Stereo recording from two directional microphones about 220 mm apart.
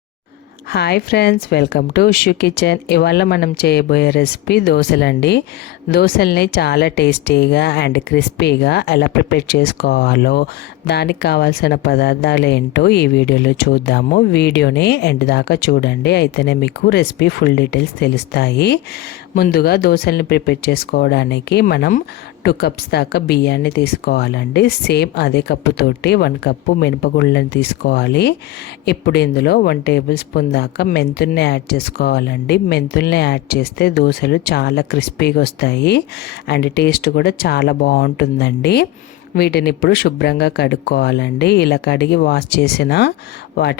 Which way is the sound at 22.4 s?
45° left (ahead or behind).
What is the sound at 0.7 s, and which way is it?
Speech, 50° left (ahead or behind).